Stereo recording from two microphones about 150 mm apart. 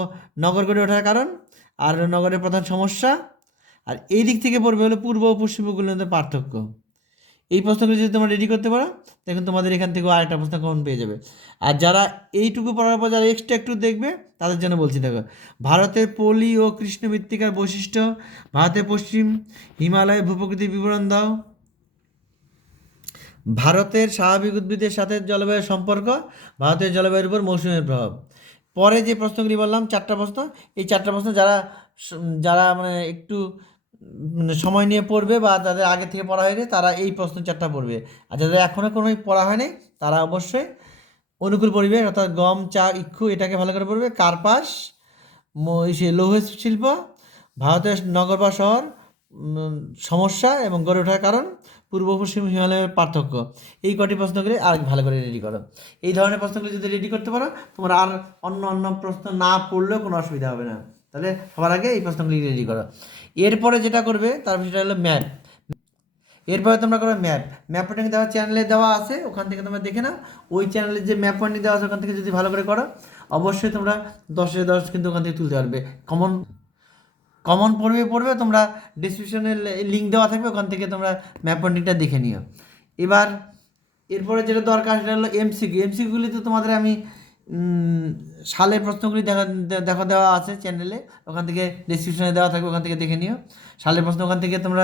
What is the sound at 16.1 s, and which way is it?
Speech, 90° right.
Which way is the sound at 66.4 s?
30° right (ahead or behind).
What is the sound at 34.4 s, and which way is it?
A man's voice, 50° right (ahead or behind).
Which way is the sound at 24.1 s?
60° right (ahead or behind).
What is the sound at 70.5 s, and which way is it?
Speech, 25° right (ahead or behind).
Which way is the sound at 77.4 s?
25° right (ahead or behind).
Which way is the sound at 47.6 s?
45° right (ahead or behind).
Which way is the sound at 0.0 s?
55° right (ahead or behind).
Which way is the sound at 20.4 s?
90° right.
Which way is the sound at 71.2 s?
25° right (ahead or behind).